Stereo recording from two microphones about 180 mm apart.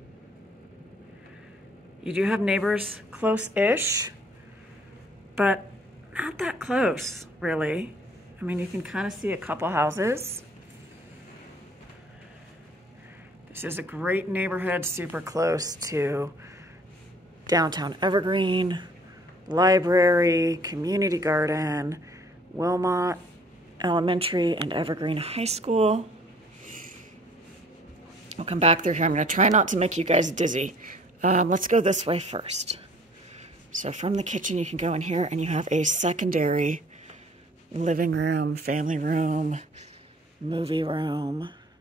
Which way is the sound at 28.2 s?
35° right (ahead or behind).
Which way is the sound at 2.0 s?
5° right (ahead or behind).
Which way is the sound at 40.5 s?
30° right (ahead or behind).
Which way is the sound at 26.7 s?
50° right (ahead or behind).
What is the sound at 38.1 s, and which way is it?
Speech, 70° right (ahead or behind).